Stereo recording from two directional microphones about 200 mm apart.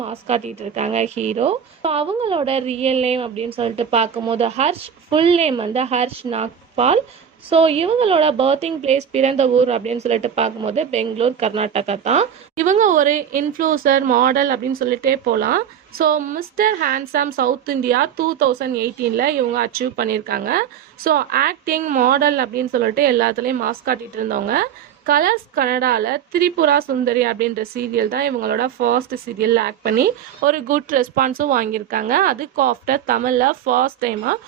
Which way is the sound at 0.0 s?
30° right (ahead or behind).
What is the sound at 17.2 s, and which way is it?
A woman's voice, 45° right (ahead or behind).